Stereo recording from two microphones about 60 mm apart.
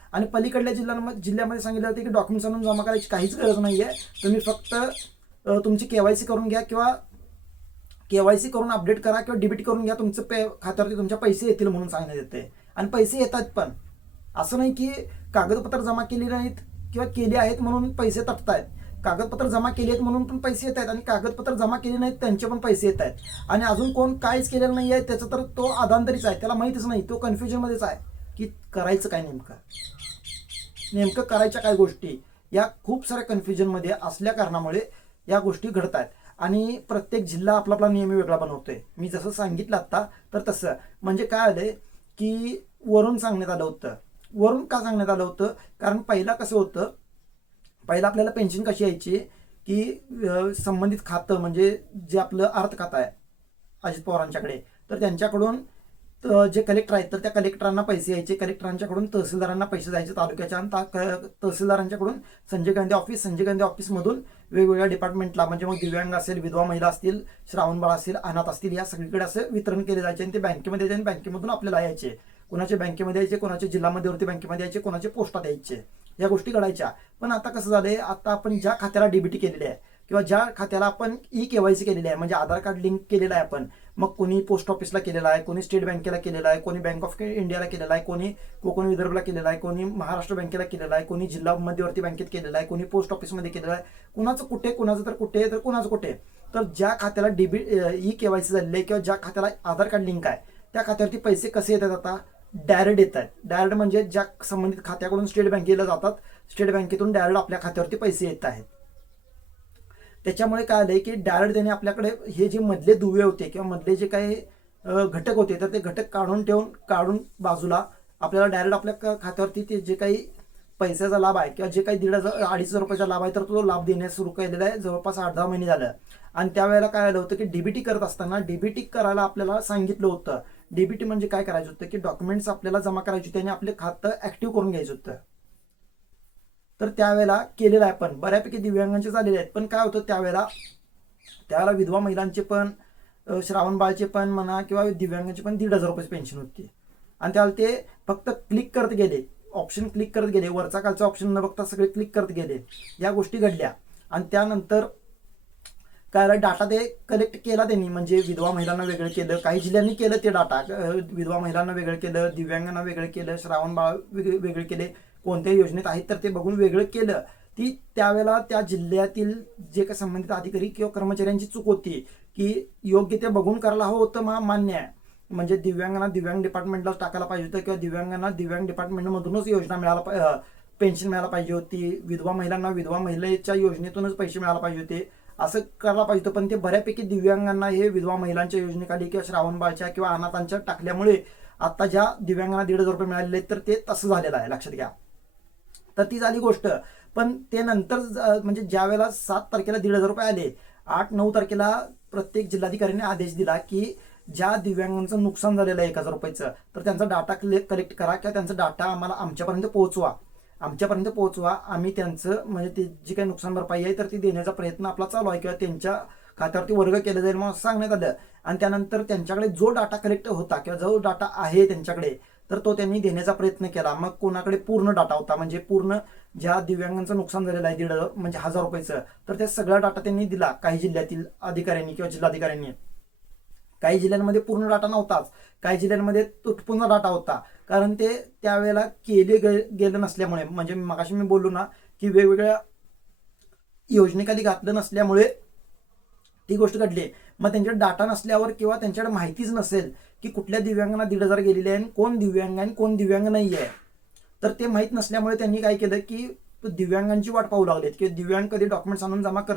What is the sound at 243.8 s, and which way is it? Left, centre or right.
Speech, left.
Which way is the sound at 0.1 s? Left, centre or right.
Left.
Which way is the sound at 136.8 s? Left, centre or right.
Left.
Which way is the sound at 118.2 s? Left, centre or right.
Left.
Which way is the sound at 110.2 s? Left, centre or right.
Left.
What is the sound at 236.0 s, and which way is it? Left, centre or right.
Speech, left.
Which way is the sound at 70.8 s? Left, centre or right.
Left.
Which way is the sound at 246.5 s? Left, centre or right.
Left.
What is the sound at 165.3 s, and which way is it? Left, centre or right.
Speech, left.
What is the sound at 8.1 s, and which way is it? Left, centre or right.
Speech, left.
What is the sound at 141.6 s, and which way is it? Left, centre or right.
Speech, left.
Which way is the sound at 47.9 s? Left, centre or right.
Left.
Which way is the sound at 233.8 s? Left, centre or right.
Left.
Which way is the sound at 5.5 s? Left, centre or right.
Left.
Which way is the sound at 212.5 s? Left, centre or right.
Left.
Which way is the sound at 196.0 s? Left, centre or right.
Left.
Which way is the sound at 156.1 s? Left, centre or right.
Left.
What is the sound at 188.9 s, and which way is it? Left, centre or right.
Speech, left.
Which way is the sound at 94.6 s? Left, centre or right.
Left.